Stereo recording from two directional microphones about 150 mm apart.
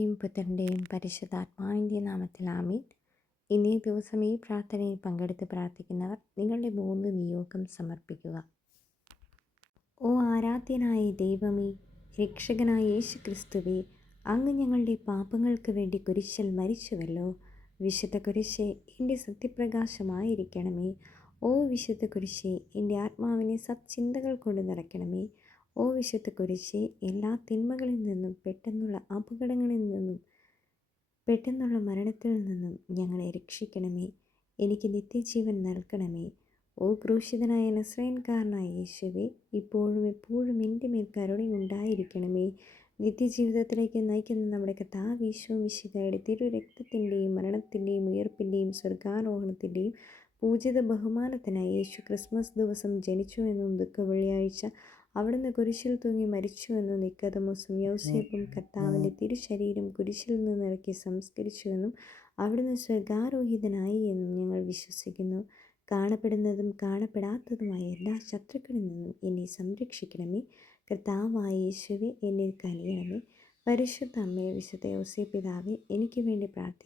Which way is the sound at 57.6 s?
15° left (ahead or behind).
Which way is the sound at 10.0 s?
15° left (ahead or behind).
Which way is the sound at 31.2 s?
15° left (ahead or behind).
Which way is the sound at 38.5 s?
10° left (ahead or behind).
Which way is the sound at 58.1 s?
15° left (ahead or behind).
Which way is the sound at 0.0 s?
15° left (ahead or behind).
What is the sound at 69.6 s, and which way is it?
Speech, 15° left (ahead or behind).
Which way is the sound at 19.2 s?
15° left (ahead or behind).